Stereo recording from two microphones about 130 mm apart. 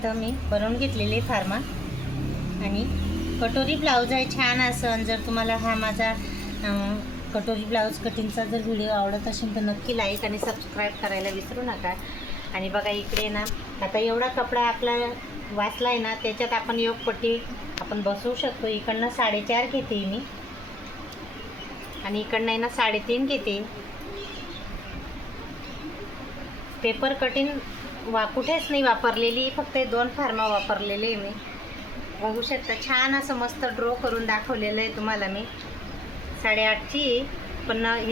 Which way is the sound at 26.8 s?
10° left (ahead or behind).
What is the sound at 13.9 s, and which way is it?
Speech, 20° left (ahead or behind).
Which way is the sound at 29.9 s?
25° right (ahead or behind).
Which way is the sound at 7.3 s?
15° left (ahead or behind).